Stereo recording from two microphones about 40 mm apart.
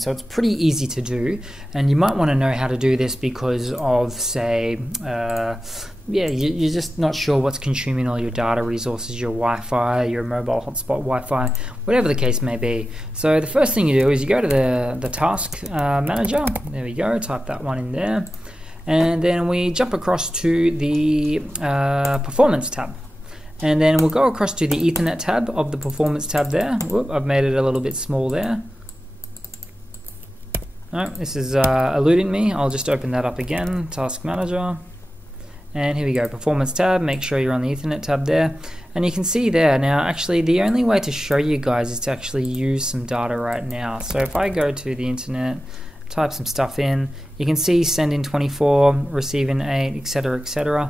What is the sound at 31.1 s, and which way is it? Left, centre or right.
Speech, centre.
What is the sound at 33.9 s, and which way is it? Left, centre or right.
Speech, right.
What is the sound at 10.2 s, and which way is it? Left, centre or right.
Speech, centre.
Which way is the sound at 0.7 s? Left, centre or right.
Centre.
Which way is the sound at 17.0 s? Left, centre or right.
Right.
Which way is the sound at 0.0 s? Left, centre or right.
Centre.